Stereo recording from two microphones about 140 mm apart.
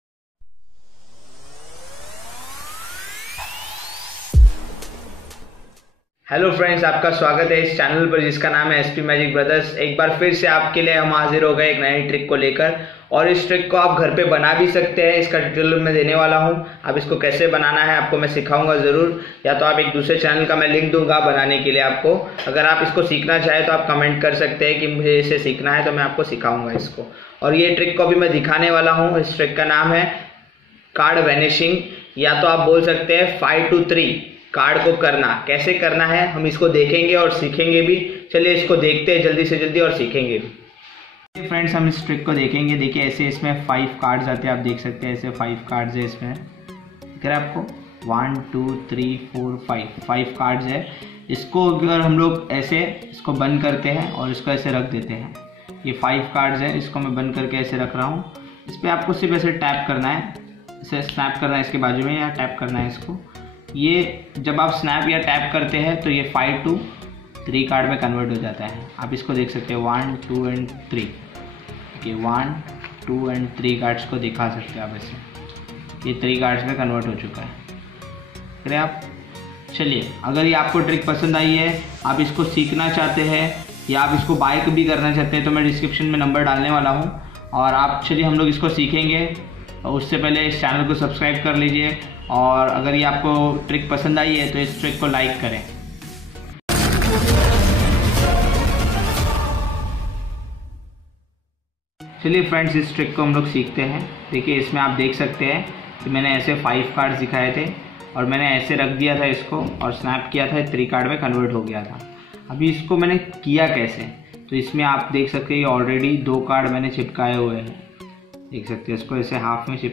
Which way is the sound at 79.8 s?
35° right (ahead or behind).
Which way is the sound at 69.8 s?
25° right (ahead or behind).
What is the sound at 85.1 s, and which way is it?
Speech, 40° right (ahead or behind).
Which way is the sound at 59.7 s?
25° right (ahead or behind).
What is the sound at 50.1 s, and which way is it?
Speech, 30° right (ahead or behind).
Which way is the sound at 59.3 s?
40° right (ahead or behind).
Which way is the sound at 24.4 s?
10° left (ahead or behind).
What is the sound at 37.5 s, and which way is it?
A man's voice, 15° right (ahead or behind).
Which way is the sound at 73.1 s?
35° right (ahead or behind).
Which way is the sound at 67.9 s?
25° right (ahead or behind).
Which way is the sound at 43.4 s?
25° right (ahead or behind).